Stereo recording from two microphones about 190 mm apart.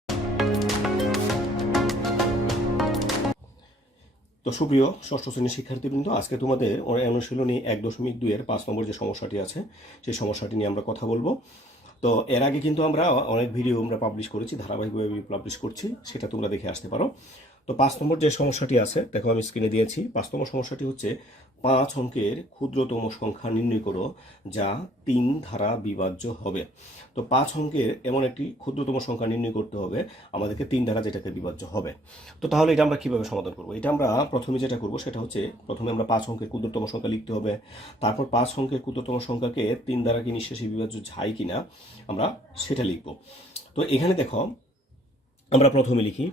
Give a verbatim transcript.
তো সুপ্রিয় ষষ্ঠ শ্রেণীর শিক্ষার্থীবৃন্দ, আজকে তোমাদের অনুশীলনী এক দশমিক দুই এর পাঁচ নম্বর যে সমস্যাটি আছে সেই সমস্যাটি নিয়ে আমরা কথা বলবো। তো এর আগে কিন্তু আমরা অনেক ভিডিও আমরা পাবলিশ করেছি, ধারাবাহিকভাবে পাবলিশ করছি, সেটা তোমরা দেখে আসতে পারো। তো পাঁচ নম্বর যে সমস্যাটি আছে দেখো আমি স্ক্রিনে দিয়েছি। পাঁচ নম্বর সমস্যাটি হচ্ছে পাঁচ অঙ্কের ক্ষুদ্রতম সংখ্যা নির্ণয় করো যা তিন ধারা বিভাজ্য হবে। তো পাঁচ অঙ্কের এমন একটি ক্ষুদ্রতম সংখ্যা নির্ণয় করতে হবে আমাদেরকে তিন ধারা যেটাকে বিভাজ্য হবে। তো তাহলে এটা আমরা কীভাবে সমাধান করবো? এটা আমরা প্রথমে যেটা করবো সেটা হচ্ছে প্রথমে আমরা পাঁচ অঙ্কের ক্ষুদ্রতম সংখ্যা লিখতে হবে। তারপর পাঁচ অঙ্কের ক্ষুদ্রতম সংখ্যাকে তিন দ্বারা কি নিঃশেষে বিভাজ্য যায় কিনা আমরা সেটা লিখব। তো এখানে দেখো আমরা প্রথমে লিখি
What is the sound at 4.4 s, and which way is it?
Speech, 35° left (ahead or behind).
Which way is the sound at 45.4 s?
35° left (ahead or behind).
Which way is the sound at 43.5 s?
30° left (ahead or behind).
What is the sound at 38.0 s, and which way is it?
Speech, 30° left (ahead or behind).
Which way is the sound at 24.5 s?
30° left (ahead or behind).